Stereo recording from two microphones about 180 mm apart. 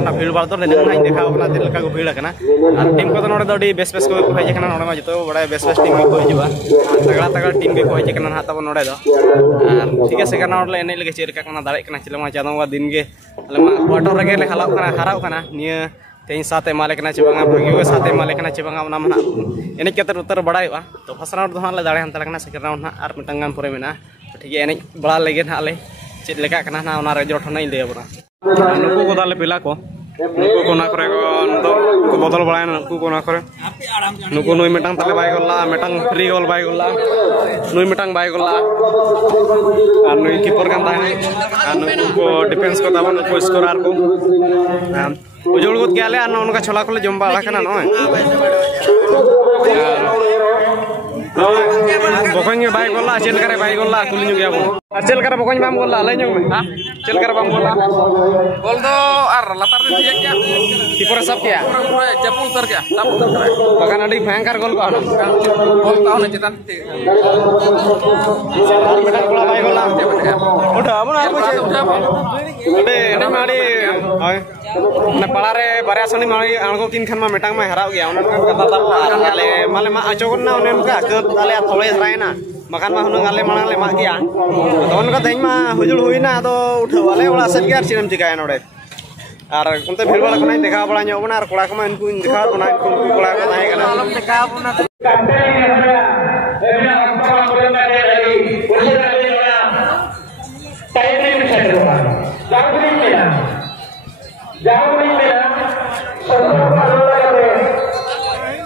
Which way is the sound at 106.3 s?
30° left (ahead or behind).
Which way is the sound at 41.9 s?
25° right (ahead or behind).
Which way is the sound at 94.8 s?
65° left (ahead or behind).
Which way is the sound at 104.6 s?
60° left (ahead or behind).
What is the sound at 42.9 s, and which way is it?
A man's voice, 10° right (ahead or behind).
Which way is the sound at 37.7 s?
5° right (ahead or behind).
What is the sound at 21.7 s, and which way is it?
Speech, centre (ahead or behind).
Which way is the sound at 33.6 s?
40° left (ahead or behind).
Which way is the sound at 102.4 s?
75° left (ahead or behind).